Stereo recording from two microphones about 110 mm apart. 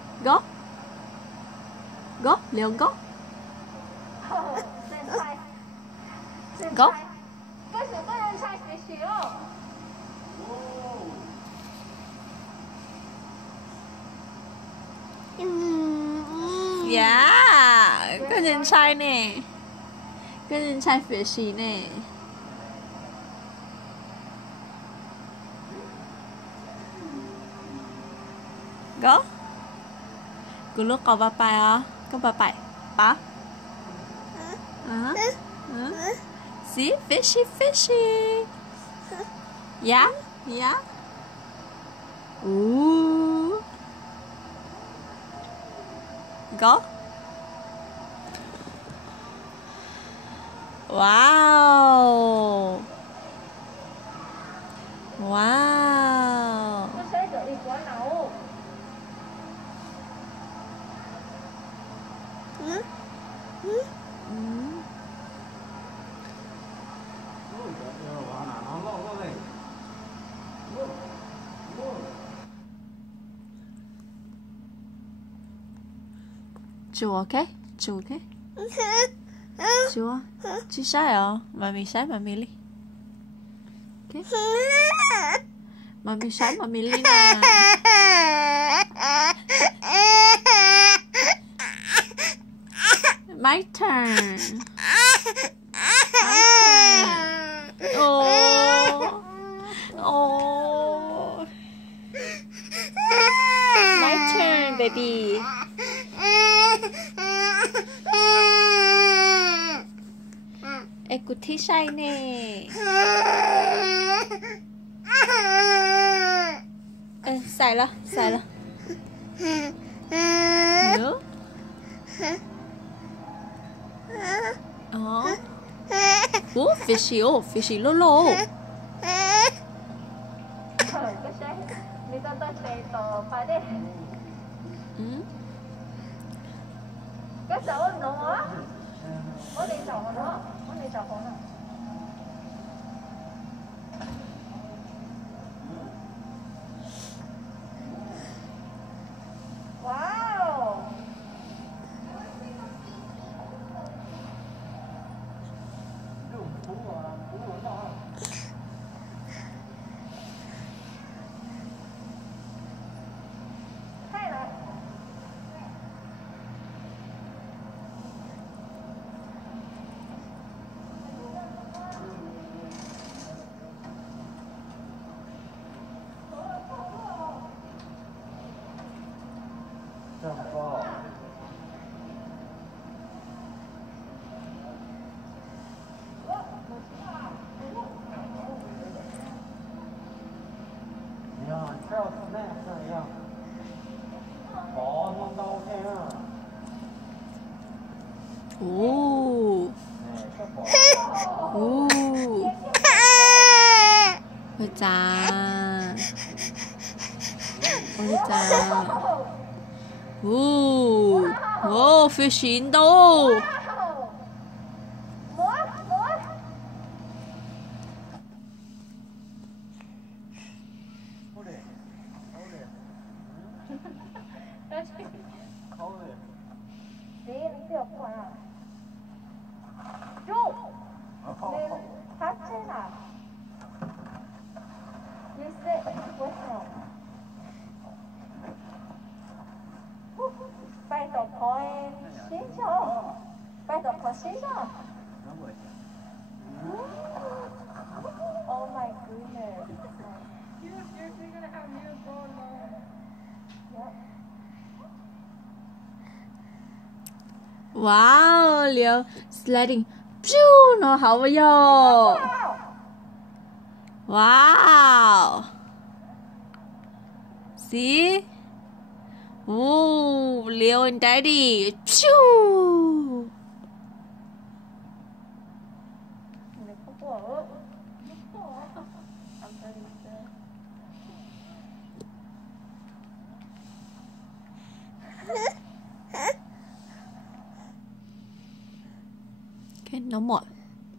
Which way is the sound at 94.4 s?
5° right (ahead or behind).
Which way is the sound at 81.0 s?
45° left (ahead or behind).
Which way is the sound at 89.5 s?
15° right (ahead or behind).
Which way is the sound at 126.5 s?
65° left (ahead or behind).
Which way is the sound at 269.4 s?
65° left (ahead or behind).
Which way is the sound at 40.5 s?
40° left (ahead or behind).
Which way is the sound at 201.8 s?
10° right (ahead or behind).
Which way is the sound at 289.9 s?
55° left (ahead or behind).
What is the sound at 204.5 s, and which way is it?
A woman's voice, 50° left (ahead or behind).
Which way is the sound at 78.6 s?
15° right (ahead or behind).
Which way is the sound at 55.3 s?
60° left (ahead or behind).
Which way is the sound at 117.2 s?
65° left (ahead or behind).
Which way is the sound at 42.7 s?
30° left (ahead or behind).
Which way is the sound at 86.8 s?
15° right (ahead or behind).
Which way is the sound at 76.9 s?
30° left (ahead or behind).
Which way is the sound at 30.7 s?
60° left (ahead or behind).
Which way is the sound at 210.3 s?
65° left (ahead or behind).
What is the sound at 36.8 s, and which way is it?
Speech, 65° left (ahead or behind).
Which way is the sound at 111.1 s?
75° left (ahead or behind).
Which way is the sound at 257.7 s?
50° left (ahead or behind).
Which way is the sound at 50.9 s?
55° left (ahead or behind).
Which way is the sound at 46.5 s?
55° left (ahead or behind).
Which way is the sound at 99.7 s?
60° left (ahead or behind).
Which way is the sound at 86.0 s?
30° left (ahead or behind).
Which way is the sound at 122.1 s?
10° right (ahead or behind).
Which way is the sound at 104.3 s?
65° left (ahead or behind).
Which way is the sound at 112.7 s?
30° right (ahead or behind).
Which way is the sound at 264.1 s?
45° left (ahead or behind).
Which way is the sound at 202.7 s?
10° right (ahead or behind).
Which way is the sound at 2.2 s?
35° left (ahead or behind).